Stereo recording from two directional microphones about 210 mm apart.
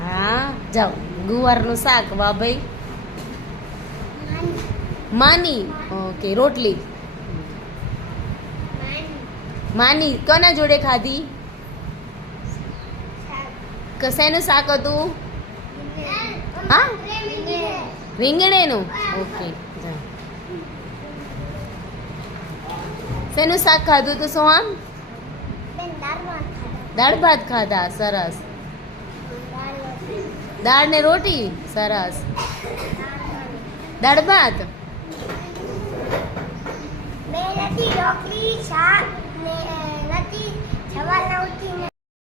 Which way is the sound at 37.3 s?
10° right (ahead or behind).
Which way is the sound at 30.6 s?
15° left (ahead or behind).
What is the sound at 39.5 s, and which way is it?
Child singing, 10° right (ahead or behind).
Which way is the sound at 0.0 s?
15° left (ahead or behind).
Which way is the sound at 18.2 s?
20° left (ahead or behind).